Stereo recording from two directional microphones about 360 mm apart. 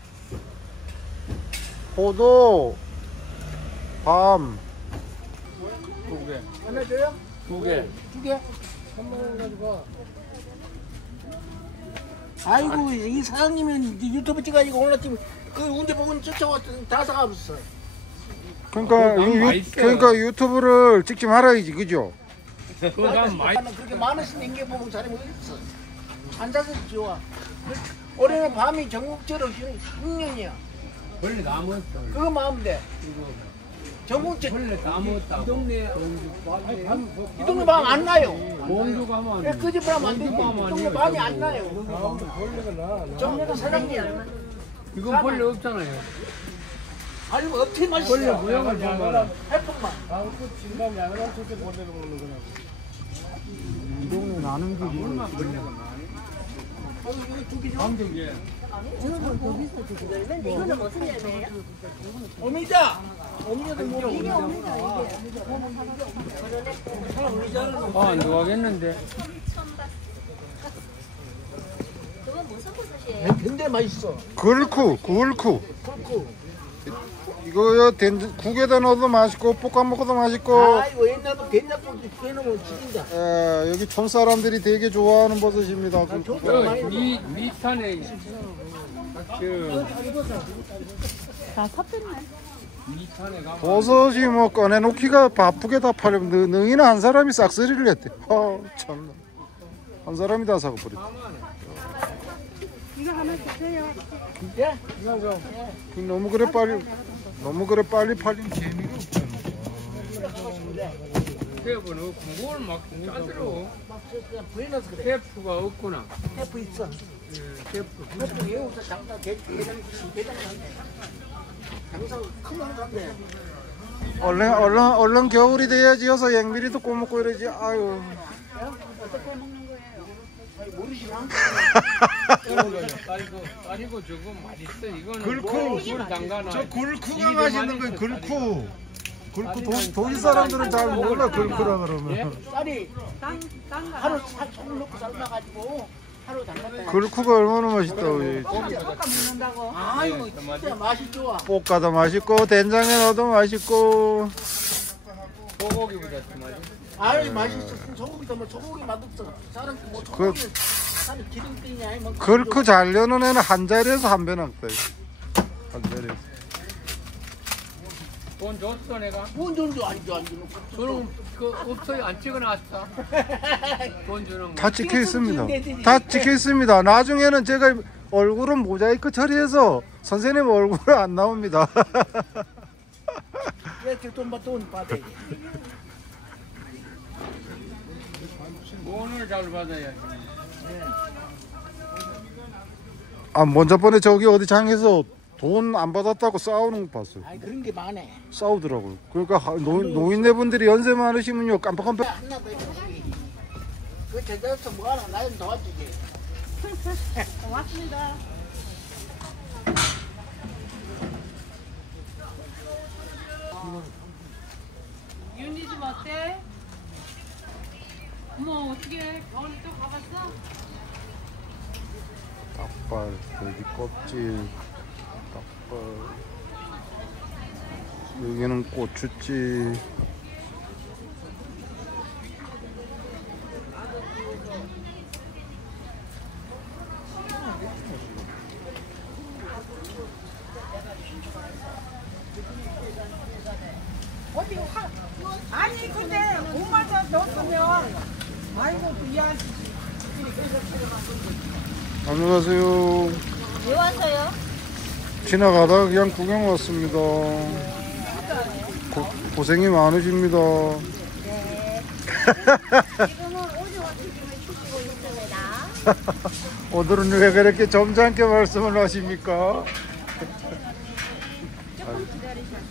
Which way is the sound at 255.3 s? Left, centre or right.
Centre.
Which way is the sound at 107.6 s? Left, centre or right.
Centre.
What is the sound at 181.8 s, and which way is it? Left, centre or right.
Speech, centre.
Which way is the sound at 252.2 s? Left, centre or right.
Centre.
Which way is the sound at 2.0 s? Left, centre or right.
Centre.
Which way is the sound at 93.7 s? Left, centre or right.
Centre.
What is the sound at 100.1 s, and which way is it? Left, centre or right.
Speech, centre.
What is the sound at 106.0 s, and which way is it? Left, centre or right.
Speech, centre.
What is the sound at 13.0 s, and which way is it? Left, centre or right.
A woman's voice, centre.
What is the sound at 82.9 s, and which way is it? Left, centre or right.
Speech, centre.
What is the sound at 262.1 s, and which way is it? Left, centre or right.
Speech, centre.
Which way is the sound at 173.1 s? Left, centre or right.
Centre.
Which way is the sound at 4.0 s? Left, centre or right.
Centre.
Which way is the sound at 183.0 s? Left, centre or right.
Centre.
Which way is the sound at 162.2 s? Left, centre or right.
Centre.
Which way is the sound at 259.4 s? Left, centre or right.
Centre.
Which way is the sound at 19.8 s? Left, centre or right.
Centre.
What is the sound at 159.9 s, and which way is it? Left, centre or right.
Speech, centre.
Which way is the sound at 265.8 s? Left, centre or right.
Centre.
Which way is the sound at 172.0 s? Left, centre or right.
Centre.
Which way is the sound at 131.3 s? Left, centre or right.
Centre.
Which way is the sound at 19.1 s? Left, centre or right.
Right.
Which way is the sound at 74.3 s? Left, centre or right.
Centre.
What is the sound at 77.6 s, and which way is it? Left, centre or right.
Speech, centre.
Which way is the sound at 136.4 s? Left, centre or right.
Centre.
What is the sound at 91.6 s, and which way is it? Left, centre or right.
Speech, centre.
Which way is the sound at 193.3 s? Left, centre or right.
Centre.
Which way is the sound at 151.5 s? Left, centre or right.
Centre.